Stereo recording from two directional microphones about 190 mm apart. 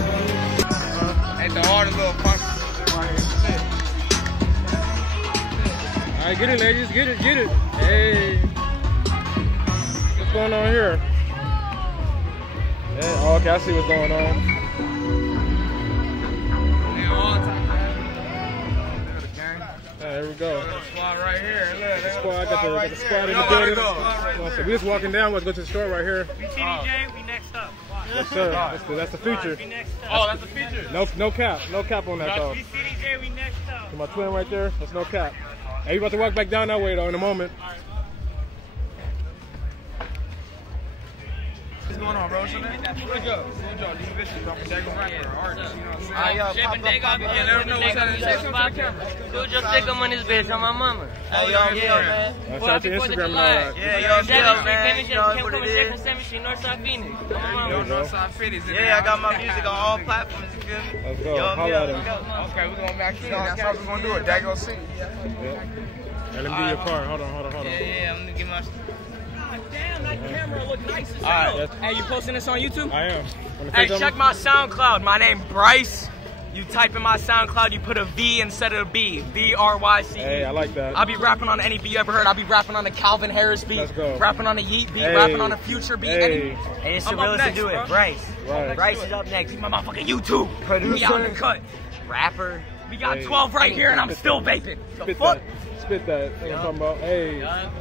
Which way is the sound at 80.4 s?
Centre (ahead or behind).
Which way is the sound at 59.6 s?
Centre (ahead or behind).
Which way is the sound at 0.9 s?
10° left (ahead or behind).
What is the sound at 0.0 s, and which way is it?
Music, 35° left (ahead or behind).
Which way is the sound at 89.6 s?
10° right (ahead or behind).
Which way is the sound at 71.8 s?
60° left (ahead or behind).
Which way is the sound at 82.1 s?
20° right (ahead or behind).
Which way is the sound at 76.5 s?
15° left (ahead or behind).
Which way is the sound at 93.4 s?
15° right (ahead or behind).